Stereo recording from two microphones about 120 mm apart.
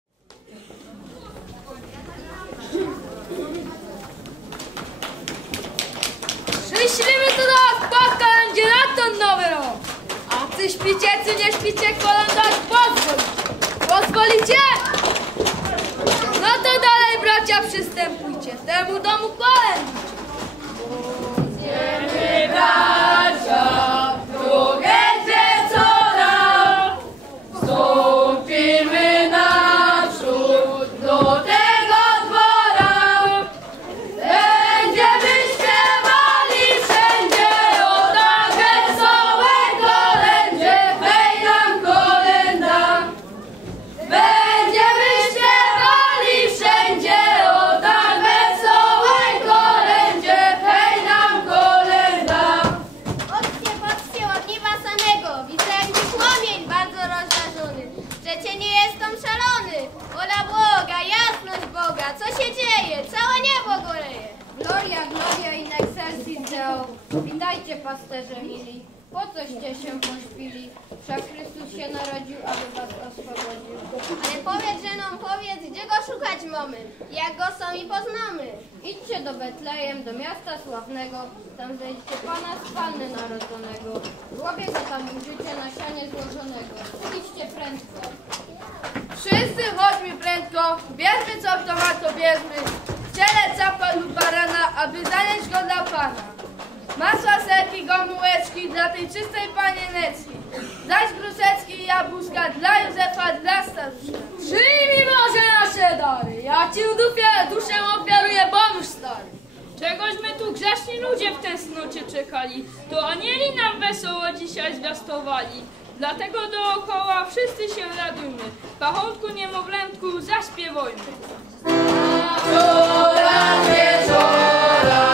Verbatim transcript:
Przyślijmy tu do spotka, będzie na ten nowy rok. A ty śpicie, czy nie śpicie, kolędować pozwolicie. Pozwolicie? No to dalej, bracia, przystępujcie. Temu domu kolędujcie. Idziemy, bracia, drugie dziecora, wstąpimy naprzód do tego dwora. Będziemy śpiewali wszędzie o tak wesołej kolędzie, hej nam kolęda. Będziemy śpiewali wszędzie o tak wesołej kolędzie, hej nam kolęda. Chodźcie, chodźcie, ładnie wasanego, widzę jakiś płomień bardzo rozżarzony. Przecie nie jestem szalony. Wola Boga, jasność Boga, co się dzieje? Całe niebo goreje. Gloria, gloria in excelsis Deo. Witajcie, pasterze mili. Po coście się pośpili? Wszak Chrystus się narodził, aby was oswobodził. Ale powiedz, że nam powiedz, gdzie go szukać mamy, jak go sami poznamy. Idźcie do Betlejem, do miasta sławnego, tam znajdziecie Pana z Panny narodzonego. Złapie go tam ujrzycie na sianie złożonego. Idźcie prędko. Wszyscy chodźmy prędko, bierzmy co to ma, to bierzmy. Ciele capa lub barana, aby zanieść go dla Pana. Masła, serki, gomułeczki dla tej czystej panieneczki. Zaś bruseczki i jabłuszka dla Józefa, dla staruszka. Przyjmij Boże nasze dary, ja Ci udupię, duszę ofiaruję, pomóż stary. Czegośmy tu grzeszni ludzie w tęsknocie czekali, to anieli nam wesoło dzisiaj zwiastowali. Dlatego dookoła wszyscy się radujmy, pachątku niemowlętku zaśpiewojmy.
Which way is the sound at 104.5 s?
25° left (ahead or behind).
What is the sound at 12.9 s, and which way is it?
Speech, 45° right (ahead or behind).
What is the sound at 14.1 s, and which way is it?
Speech, centre (ahead or behind).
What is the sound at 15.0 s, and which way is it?
Children playing, 55° left (ahead or behind).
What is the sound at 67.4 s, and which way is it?
A woman's voice, 15° left (ahead or behind).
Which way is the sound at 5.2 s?
75° right (ahead or behind).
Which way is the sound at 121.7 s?
25° right (ahead or behind).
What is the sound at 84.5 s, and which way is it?
Speech, 20° left (ahead or behind).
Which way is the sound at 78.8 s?
15° left (ahead or behind).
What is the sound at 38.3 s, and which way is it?
Singing, centre (ahead or behind).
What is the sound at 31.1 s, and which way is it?
Choir, 5° left (ahead or behind).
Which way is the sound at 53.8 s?
15° right (ahead or behind).